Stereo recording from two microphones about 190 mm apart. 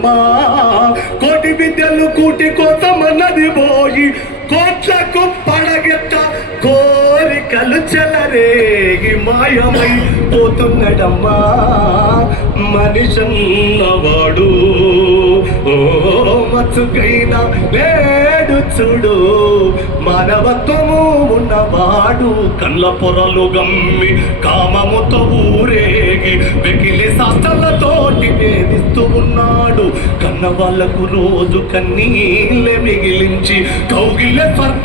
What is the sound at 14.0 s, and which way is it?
Music, 60° left (ahead or behind).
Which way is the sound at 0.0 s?
50° left (ahead or behind).